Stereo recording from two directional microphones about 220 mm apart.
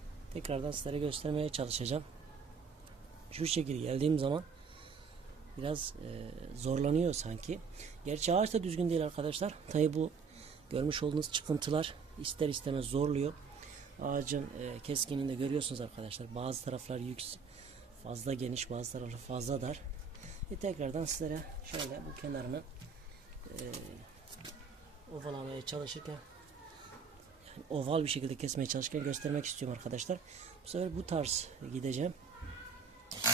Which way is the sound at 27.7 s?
25° right (ahead or behind).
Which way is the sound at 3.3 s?
30° right (ahead or behind).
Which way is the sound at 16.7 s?
30° right (ahead or behind).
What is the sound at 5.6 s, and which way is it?
Speech, 25° right (ahead or behind).